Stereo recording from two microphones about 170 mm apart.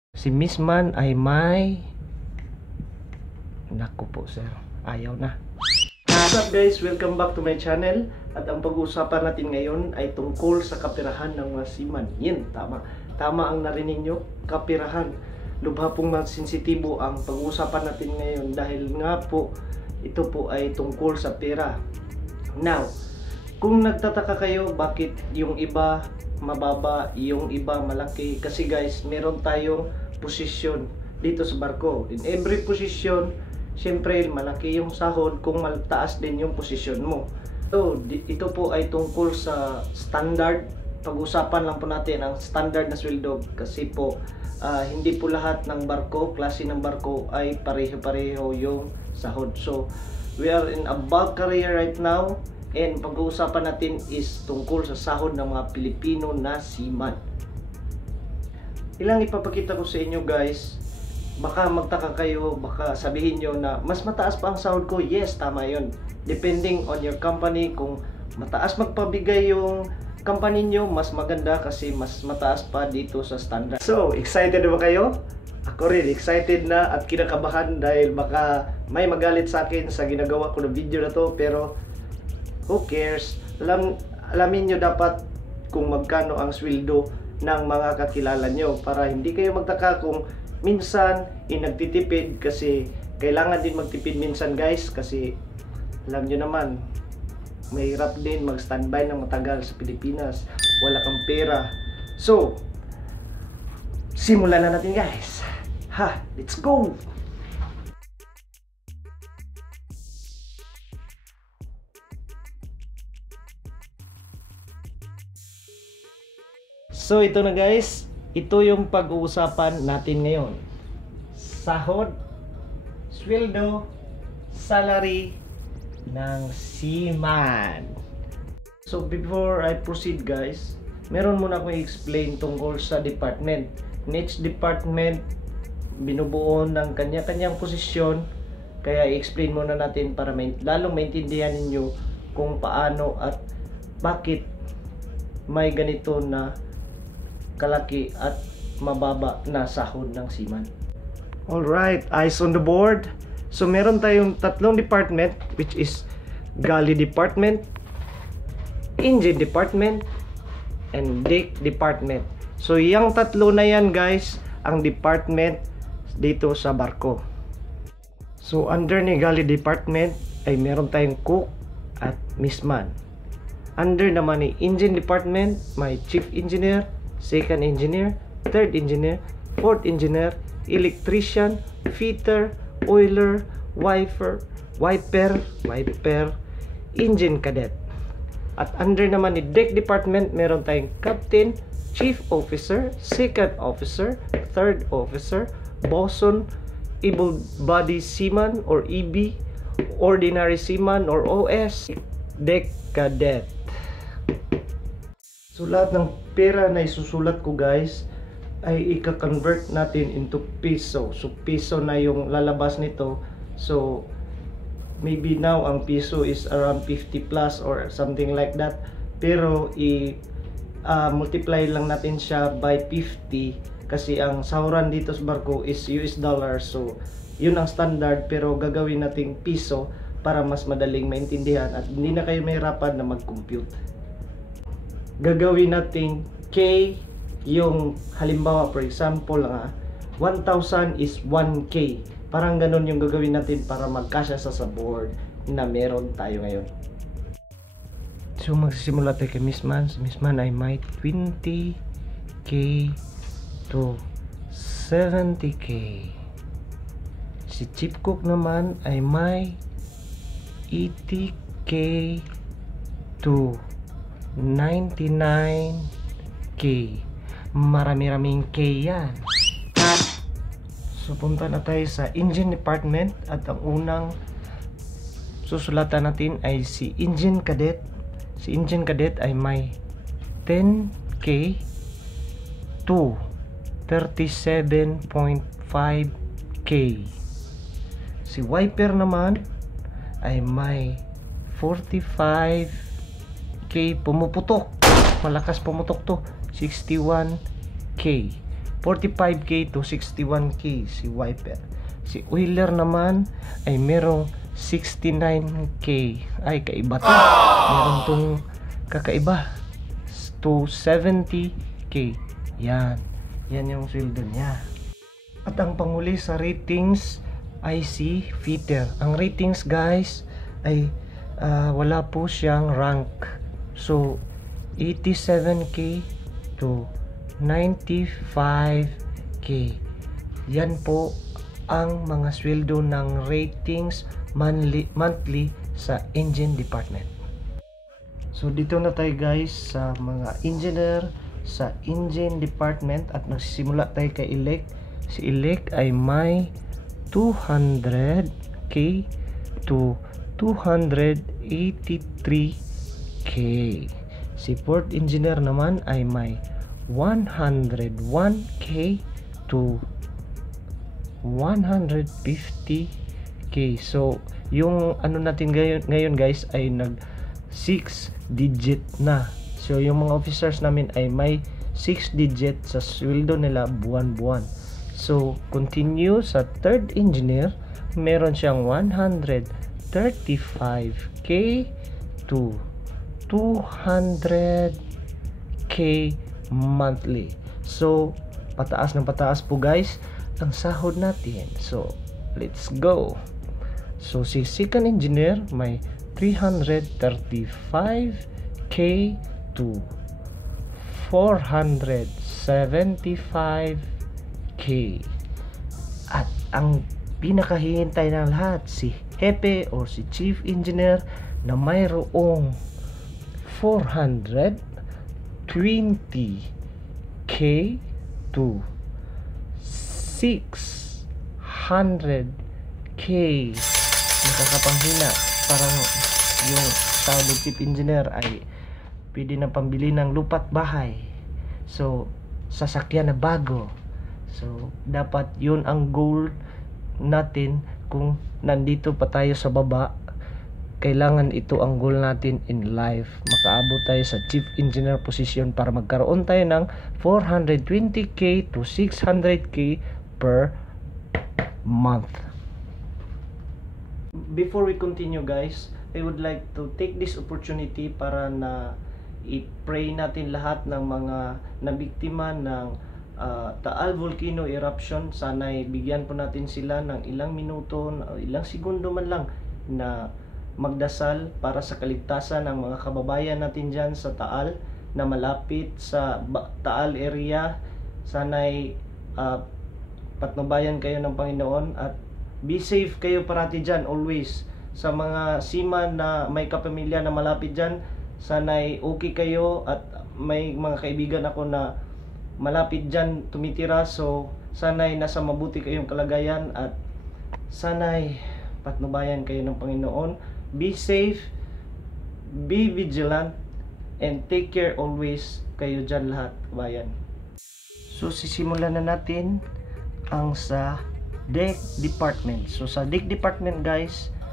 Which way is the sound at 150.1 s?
Centre (ahead or behind).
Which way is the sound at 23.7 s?
20° left (ahead or behind).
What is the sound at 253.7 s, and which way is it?
Speech, 15° left (ahead or behind).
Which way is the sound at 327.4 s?
5° left (ahead or behind).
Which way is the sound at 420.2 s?
10° right (ahead or behind).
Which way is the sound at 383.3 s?
Centre (ahead or behind).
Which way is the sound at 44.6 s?
10° left (ahead or behind).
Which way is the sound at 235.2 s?
15° left (ahead or behind).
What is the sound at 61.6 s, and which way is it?
Speech, centre (ahead or behind).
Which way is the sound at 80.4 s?
Centre (ahead or behind).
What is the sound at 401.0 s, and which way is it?
A woman's voice, centre (ahead or behind).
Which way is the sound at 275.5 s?
5° left (ahead or behind).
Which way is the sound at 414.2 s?
20° left (ahead or behind).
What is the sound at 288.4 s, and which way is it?
Speech, 10° left (ahead or behind).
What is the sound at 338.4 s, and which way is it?
Speech, 10° left (ahead or behind).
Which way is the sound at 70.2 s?
10° left (ahead or behind).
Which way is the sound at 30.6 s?
10° left (ahead or behind).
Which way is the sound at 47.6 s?
20° left (ahead or behind).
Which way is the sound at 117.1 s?
25° left (ahead or behind).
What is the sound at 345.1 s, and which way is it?
Speech, 5° left (ahead or behind).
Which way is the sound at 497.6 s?
10° left (ahead or behind).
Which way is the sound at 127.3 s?
40° left (ahead or behind).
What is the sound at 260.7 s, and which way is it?
Speech, 5° left (ahead or behind).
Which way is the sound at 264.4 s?
Centre (ahead or behind).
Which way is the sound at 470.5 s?
10° left (ahead or behind).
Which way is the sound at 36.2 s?
15° left (ahead or behind).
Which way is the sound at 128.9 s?
15° left (ahead or behind).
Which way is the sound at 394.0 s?
15° left (ahead or behind).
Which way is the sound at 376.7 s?
20° left (ahead or behind).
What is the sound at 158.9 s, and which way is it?
Speech, centre (ahead or behind).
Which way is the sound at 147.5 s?
15° left (ahead or behind).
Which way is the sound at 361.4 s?
Centre (ahead or behind).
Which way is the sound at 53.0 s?
15° left (ahead or behind).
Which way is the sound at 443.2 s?
Centre (ahead or behind).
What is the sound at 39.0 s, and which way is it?
Speech, centre (ahead or behind).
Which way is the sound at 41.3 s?
15° left (ahead or behind).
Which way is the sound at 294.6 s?
Centre (ahead or behind).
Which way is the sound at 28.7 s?
15° left (ahead or behind).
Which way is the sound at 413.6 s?
5° left (ahead or behind).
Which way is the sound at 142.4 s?
15° left (ahead or behind).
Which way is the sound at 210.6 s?
10° left (ahead or behind).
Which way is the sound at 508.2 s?
5° left (ahead or behind).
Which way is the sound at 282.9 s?
Centre (ahead or behind).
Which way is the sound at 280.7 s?
10° left (ahead or behind).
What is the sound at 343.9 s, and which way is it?
Speech, 20° left (ahead or behind).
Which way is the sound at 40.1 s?
15° left (ahead or behind).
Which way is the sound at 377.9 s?
Centre (ahead or behind).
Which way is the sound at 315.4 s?
5° left (ahead or behind).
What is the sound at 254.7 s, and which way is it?
Speech, 5° right (ahead or behind).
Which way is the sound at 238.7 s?
20° left (ahead or behind).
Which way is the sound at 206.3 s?
15° left (ahead or behind).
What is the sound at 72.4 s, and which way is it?
A woman's voice, 15° left (ahead or behind).